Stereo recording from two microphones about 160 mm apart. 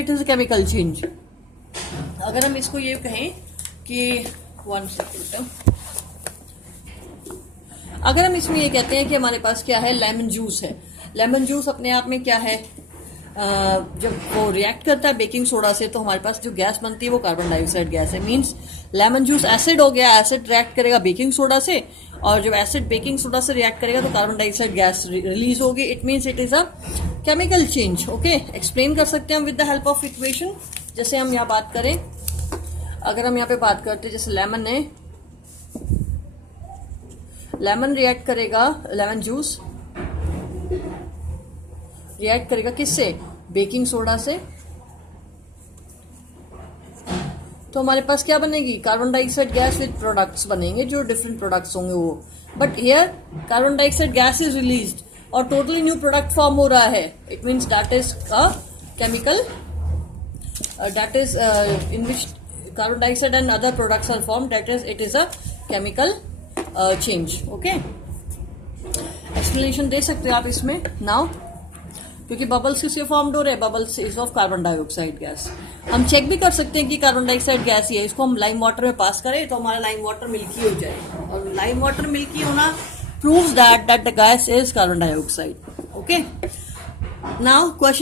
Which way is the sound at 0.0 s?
25° left (ahead or behind).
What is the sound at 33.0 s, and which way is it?
A woman's voice, 30° left (ahead or behind).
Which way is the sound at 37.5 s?
30° left (ahead or behind).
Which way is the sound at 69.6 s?
35° left (ahead or behind).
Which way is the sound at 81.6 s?
60° left (ahead or behind).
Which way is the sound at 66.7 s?
35° left (ahead or behind).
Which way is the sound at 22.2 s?
35° left (ahead or behind).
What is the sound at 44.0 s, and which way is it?
A woman's voice, 25° left (ahead or behind).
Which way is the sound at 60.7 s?
30° left (ahead or behind).